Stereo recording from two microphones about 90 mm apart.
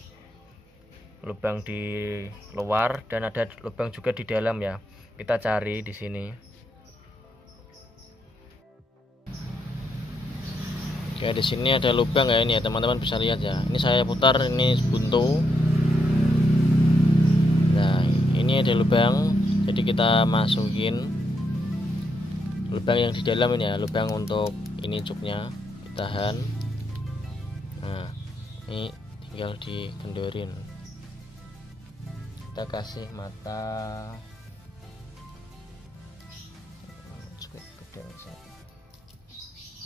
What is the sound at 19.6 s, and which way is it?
Speech, 70° left (ahead or behind).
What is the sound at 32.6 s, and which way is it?
Speech, 50° left (ahead or behind).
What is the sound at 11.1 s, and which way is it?
Speech, 70° left (ahead or behind).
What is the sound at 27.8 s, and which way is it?
Speech, 75° left (ahead or behind).